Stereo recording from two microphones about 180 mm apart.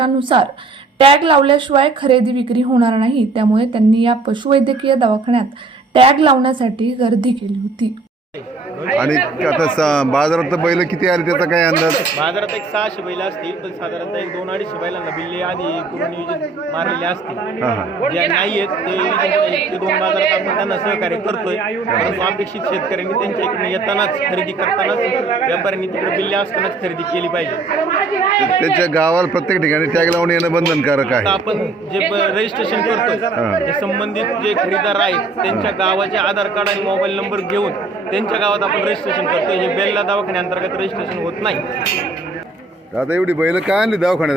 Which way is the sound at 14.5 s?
5° left (ahead or behind).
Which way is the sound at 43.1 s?
10° right (ahead or behind).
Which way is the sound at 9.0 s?
5° left (ahead or behind).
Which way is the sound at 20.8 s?
10° left (ahead or behind).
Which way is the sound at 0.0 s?
30° right (ahead or behind).